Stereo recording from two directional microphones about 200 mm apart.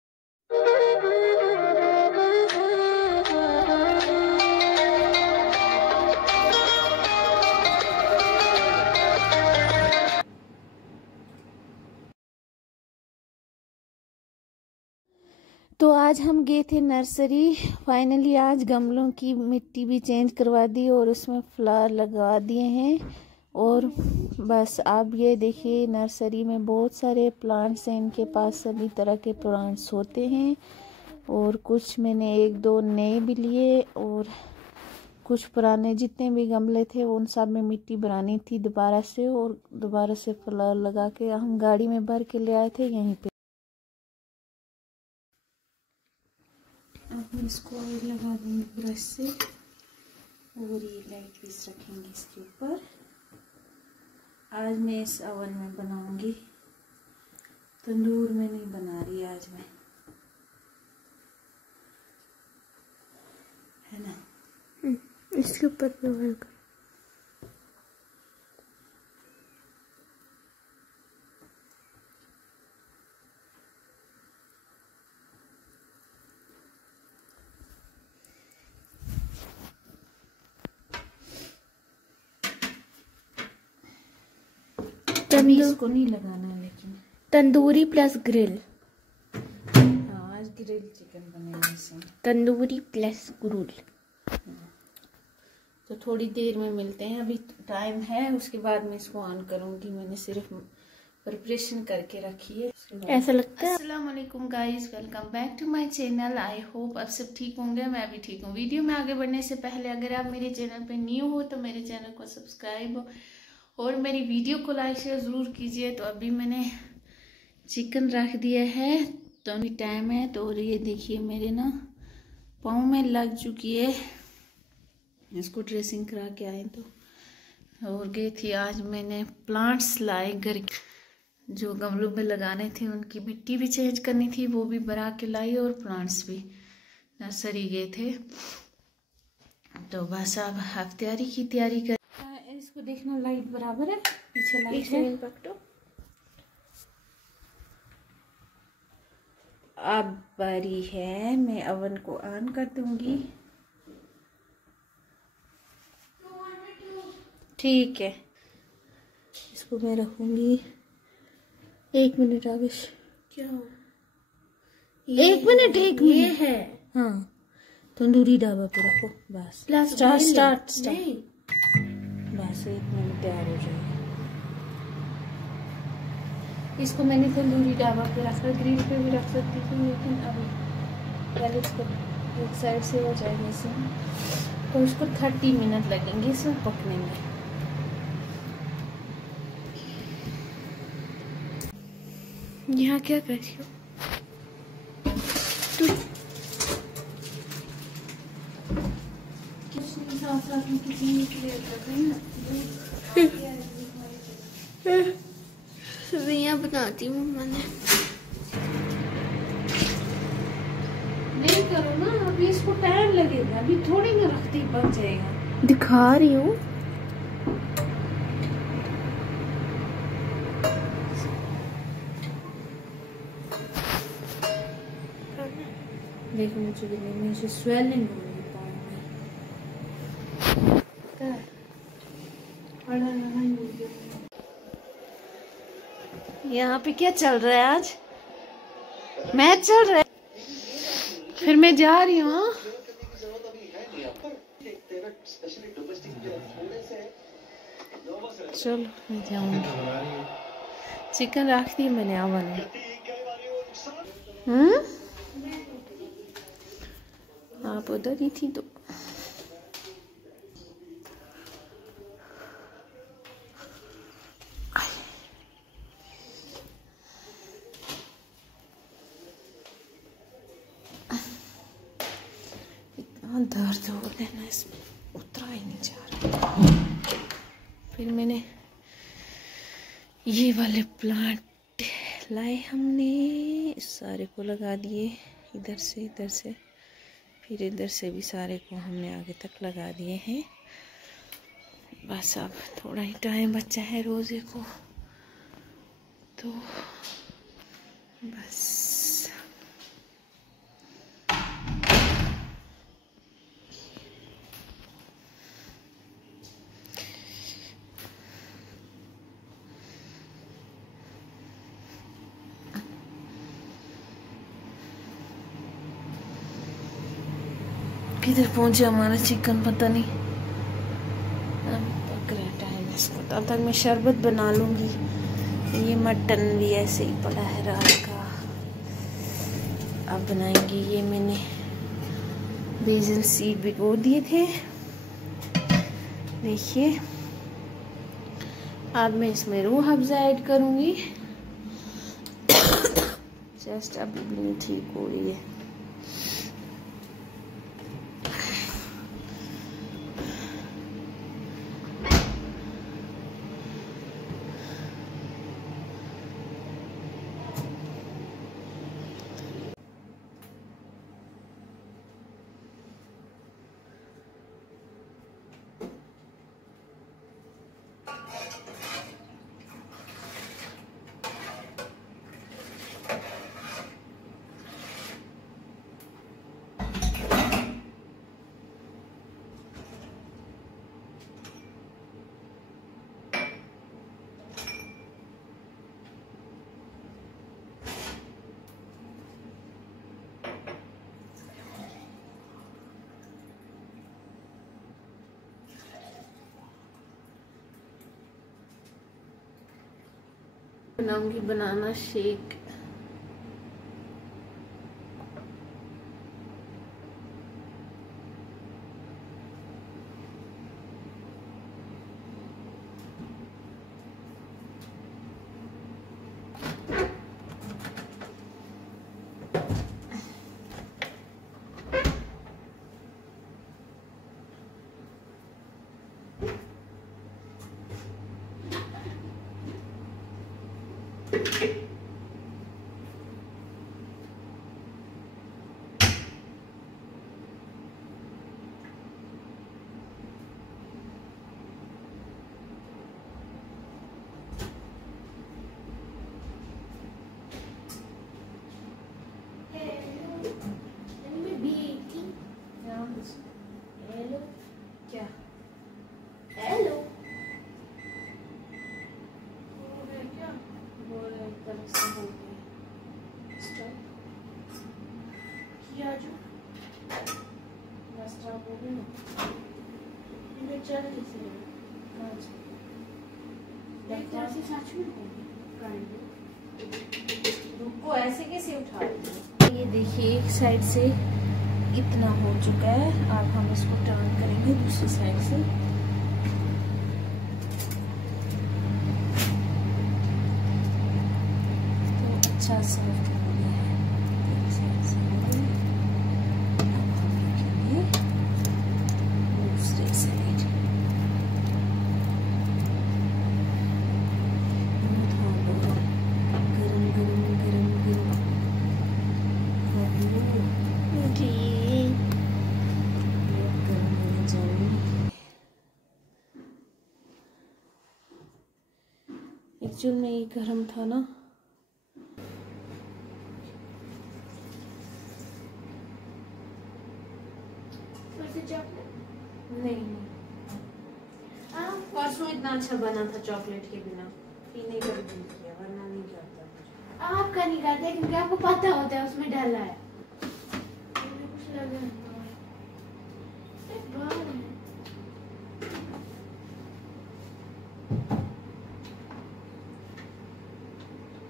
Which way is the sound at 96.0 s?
30° right (ahead or behind).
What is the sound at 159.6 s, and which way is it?
Speech, 15° left (ahead or behind).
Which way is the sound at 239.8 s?
Centre (ahead or behind).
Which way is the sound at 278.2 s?
10° right (ahead or behind).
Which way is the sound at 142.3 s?
35° right (ahead or behind).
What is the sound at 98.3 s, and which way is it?
Speech, 50° right (ahead or behind).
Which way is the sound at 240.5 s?
5° right (ahead or behind).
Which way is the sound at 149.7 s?
5° left (ahead or behind).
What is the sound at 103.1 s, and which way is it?
A woman's voice, 10° left (ahead or behind).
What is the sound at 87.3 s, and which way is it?
Speech, 5° right (ahead or behind).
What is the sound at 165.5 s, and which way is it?
Speech, 90° left.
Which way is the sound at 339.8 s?
10° right (ahead or behind).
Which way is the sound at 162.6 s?
75° left (ahead or behind).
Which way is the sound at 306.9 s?
5° right (ahead or behind).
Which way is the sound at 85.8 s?
40° right (ahead or behind).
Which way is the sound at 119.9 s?
5° right (ahead or behind).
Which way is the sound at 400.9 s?
10° left (ahead or behind).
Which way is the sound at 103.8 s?
5° right (ahead or behind).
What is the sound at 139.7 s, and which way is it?
Speech, centre (ahead or behind).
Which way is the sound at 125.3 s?
5° left (ahead or behind).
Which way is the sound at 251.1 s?
10° right (ahead or behind).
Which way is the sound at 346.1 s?
20° right (ahead or behind).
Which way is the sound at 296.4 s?
5° right (ahead or behind).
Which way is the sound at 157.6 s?
5° right (ahead or behind).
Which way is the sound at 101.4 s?
45° right (ahead or behind).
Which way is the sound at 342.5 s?
5° right (ahead or behind).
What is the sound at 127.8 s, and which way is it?
Speech, 5° right (ahead or behind).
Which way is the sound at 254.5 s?
10° right (ahead or behind).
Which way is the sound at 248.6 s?
10° right (ahead or behind).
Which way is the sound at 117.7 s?
5° right (ahead or behind).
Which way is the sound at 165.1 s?
80° left.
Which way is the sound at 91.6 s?
5° right (ahead or behind).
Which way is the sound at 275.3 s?
10° right (ahead or behind).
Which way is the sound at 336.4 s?
5° right (ahead or behind).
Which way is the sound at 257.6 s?
5° right (ahead or behind).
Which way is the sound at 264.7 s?
15° right (ahead or behind).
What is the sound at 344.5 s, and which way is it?
A woman's voice, 15° right (ahead or behind).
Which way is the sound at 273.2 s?
15° right (ahead or behind).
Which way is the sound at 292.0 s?
5° right (ahead or behind).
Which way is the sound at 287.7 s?
Centre (ahead or behind).